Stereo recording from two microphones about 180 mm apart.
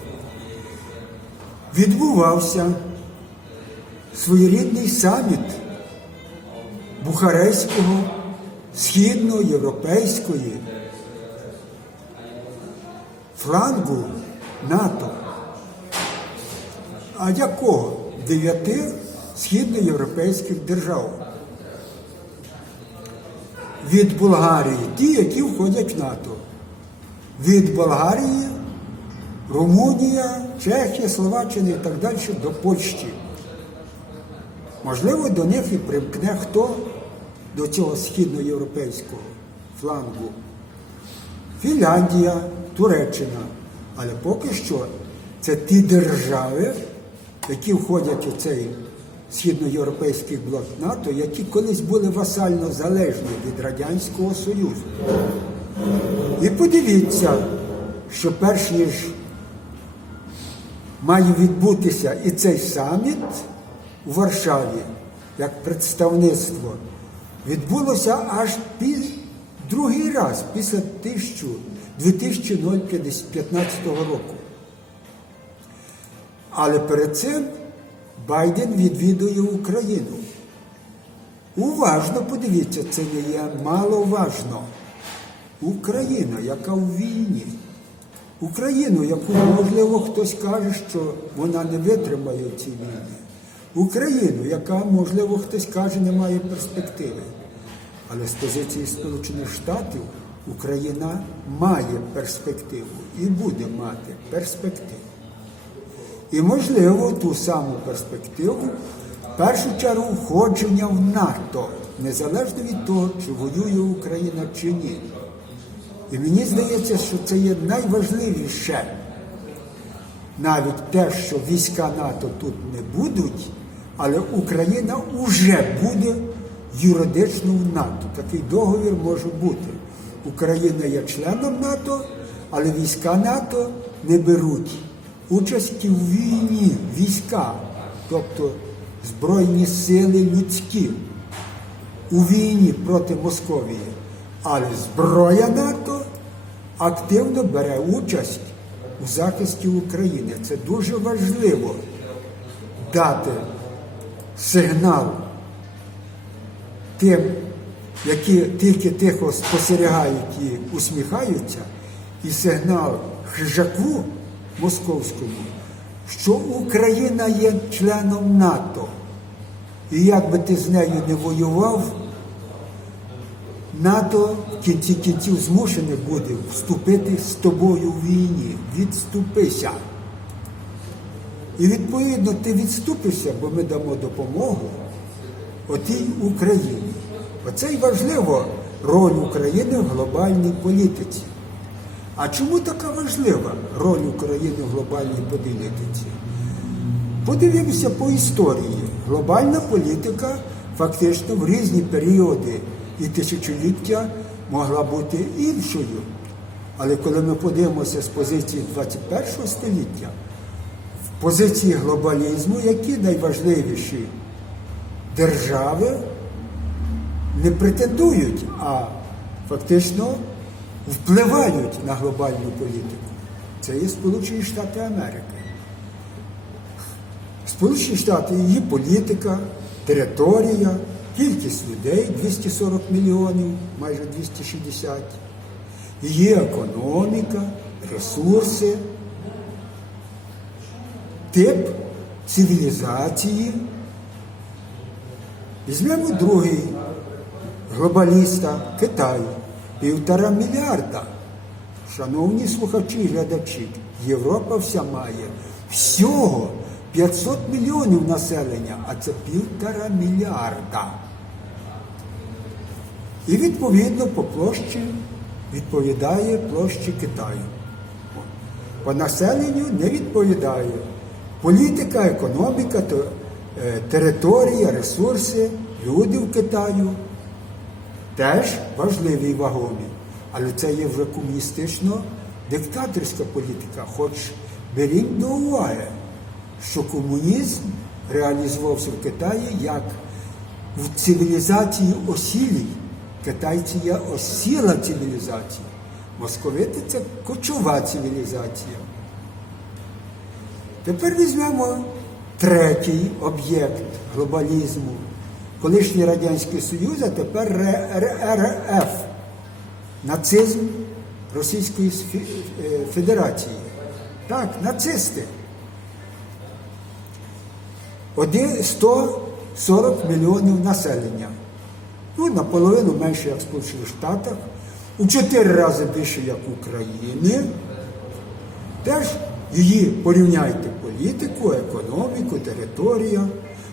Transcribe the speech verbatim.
відбувався своєрідний саміт Бухарестського східноєвропейської флангу НАТО. А якого? Дев'яти східноєвропейських держав. Від Болгарії, ті, які входять в НАТО. Від Болгарії, Румунія, Чехія, Словаччина і так далі до Польщі. Можливо, до них і примкне хто до цього східноєвропейського флангу. Фінляндія, Туреччина. Але поки що це ті держави, які входять у цей східноєвропейський блок НАТО, які колись були васально залежні від Радянського Союзу. І подивіться, що перш ніж має відбутися і цей саміт у Варшаві, як представництво, відбулося аж під другий раз після дві тисячі п'ятнадцятого року. Але перед цим Байден відвідує Україну. Уважно подивіться, це не є маловажно. Україна, яка в війні. Україну, яку, можливо, хтось каже, що вона не витримає в цій війні. Україну, яка, можливо, хтось каже, не має перспективи. Але з позиції Сполучених Штатів Україна має перспективу і буде мати перспективу. І, можливо, ту саму перспективу, в першу чергу, входження в НАТО, незалежно від того, чи воює Україна, чи ні. І мені здається, що це є найважливіше. Навіть те, що війська НАТО тут не будуть, але Україна вже буде юридично в НАТО. Такий договір може бути. Україна є членом НАТО, але війська НАТО не беруть участі в війні, війська, тобто збройні сили людські у війні проти Московії. Але зброя НАТО активно бере участь у захисті України. Це дуже важливо дати сигнал тим, які тільки тихо спостерігають і усміхаються, і сигнал хижаку московському, що Україна є членом НАТО. І як би ти з нею не воював, НАТО в кінці кінців змушене буде вступити з тобою в війні. Відступися. І відповідно ти відступишся, бо ми дамо допомогу отій Україні. Оце й важливо роль України в глобальній політиці. А чому така важлива роль України в глобальній політиці? Подивимося по історії. Глобальна політика фактично в різні періоди і тисячоліття могла бути іншою. Але коли ми подивимося з позиції двадцять першого століття, в позиції глобалізму, які найважливіші держави не претендують, а фактично впливають на глобальну політику. Це є Сполучені Штати Америки. Сполучені Штати, її політика, територія, кількість людей двісті сорок мільйонів, майже двісті шістдесят, її економіка, ресурси, тип цивілізації. Візьмемо другий глобаліста – Китай. Півтора мільярда. Шановні слухачі і глядачі, Європа вся має всього п'ятсот мільйонів населення, а це півтора мільярда. І відповідно по площі відповідає площі Китаю. По населенню не відповідає. Політика, економіка, територія, ресурси, люди в Китаю теж важливі і вагомі. Але це є вже комуністично-диктаторська політика. Хоч беріть до уваги, що комунізм реалізувався в Китаї як в цивілізації осілій. Китайці є осіла цивілізація. Московити – це кочова цивілізація. Тепер візьмемо третій об'єкт глобалізму. Колишній Радянський Союз, а тепер Ер Еф. Нацизм Російської Федерації. Так, нацисти. сто сорок мільйонів населення. Ну, наполовину менше, як в Сполучених Штатах. У чотири рази більше, як в Україні. Теж її порівняйте політику, економіку, територію.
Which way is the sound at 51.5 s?
15° right (ahead or behind).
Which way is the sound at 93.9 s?
15° right (ahead or behind).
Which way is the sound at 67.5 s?
15° right (ahead or behind).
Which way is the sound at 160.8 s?
20° right (ahead or behind).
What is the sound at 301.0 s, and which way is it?
Speech, 15° right (ahead or behind).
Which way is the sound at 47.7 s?
15° right (ahead or behind).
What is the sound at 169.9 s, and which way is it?
A man's voice, 15° right (ahead or behind).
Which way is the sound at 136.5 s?
15° right (ahead or behind).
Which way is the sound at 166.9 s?
15° right (ahead or behind).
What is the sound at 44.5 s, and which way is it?
A woman's voice, 15° right (ahead or behind).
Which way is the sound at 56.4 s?
15° right (ahead or behind).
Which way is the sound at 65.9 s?
15° right (ahead or behind).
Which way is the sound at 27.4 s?
20° right (ahead or behind).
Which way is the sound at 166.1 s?
15° right (ahead or behind).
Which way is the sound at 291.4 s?
15° right (ahead or behind).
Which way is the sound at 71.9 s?
15° right (ahead or behind).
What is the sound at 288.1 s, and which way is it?
Speech, 15° right (ahead or behind).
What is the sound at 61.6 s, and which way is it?
Speech, 15° right (ahead or behind).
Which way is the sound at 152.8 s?
15° right (ahead or behind).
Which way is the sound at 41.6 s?
20° right (ahead or behind).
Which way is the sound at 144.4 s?
15° right (ahead or behind).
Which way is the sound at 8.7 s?
15° right (ahead or behind).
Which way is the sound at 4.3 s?
25° right (ahead or behind).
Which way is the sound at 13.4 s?
15° right (ahead or behind).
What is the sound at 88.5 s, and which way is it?
Speech, 15° right (ahead or behind).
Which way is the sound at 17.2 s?
20° right (ahead or behind).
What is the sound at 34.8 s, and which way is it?
A woman's voice, 15° right (ahead or behind).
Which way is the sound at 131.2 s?
15° right (ahead or behind).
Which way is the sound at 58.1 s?
15° right (ahead or behind).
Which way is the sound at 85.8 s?
15° right (ahead or behind).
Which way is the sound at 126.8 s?
15° right (ahead or behind).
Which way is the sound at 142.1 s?
15° right (ahead or behind).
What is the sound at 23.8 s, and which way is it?
A woman's voice, 20° right (ahead or behind).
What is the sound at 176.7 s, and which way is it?
A man's voice, 15° right (ahead or behind).